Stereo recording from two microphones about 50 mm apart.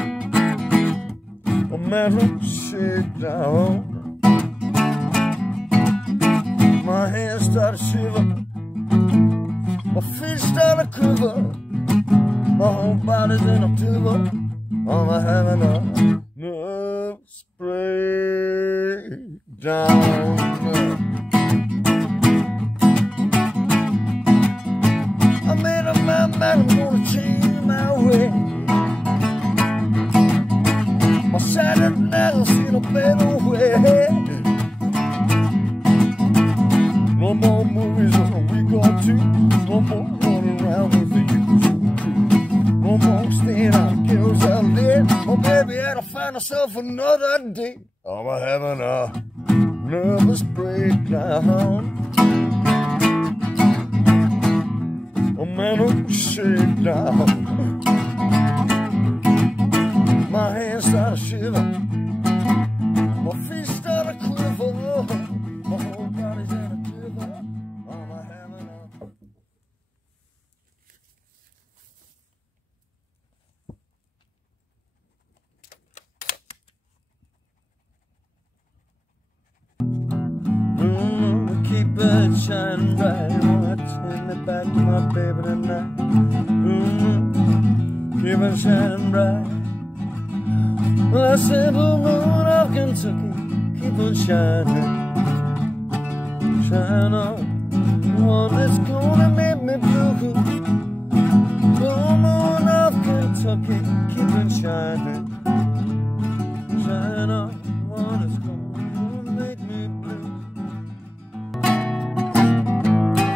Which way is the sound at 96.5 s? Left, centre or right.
Left.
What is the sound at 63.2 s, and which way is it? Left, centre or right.
Music, left.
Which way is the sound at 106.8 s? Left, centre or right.
Left.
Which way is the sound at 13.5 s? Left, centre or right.
Left.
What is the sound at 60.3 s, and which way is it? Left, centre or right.
Music, left.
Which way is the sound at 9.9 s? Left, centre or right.
Left.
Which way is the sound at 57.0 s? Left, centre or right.
Centre.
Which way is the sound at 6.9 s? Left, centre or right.
Left.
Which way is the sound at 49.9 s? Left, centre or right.
Left.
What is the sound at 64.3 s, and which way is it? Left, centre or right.
Music, centre.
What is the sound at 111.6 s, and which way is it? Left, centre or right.
Music, centre.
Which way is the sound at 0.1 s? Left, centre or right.
Centre.